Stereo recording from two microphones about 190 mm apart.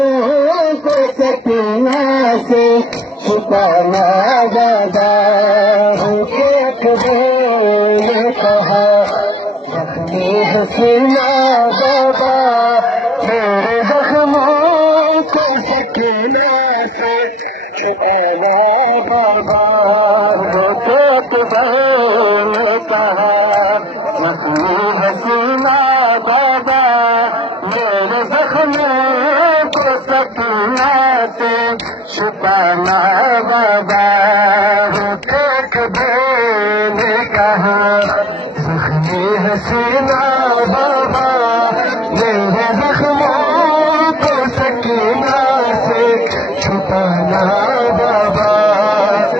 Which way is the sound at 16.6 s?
75° right (ahead or behind).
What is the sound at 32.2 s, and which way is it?
Music, 25° right (ahead or behind).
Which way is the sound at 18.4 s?
35° right (ahead or behind).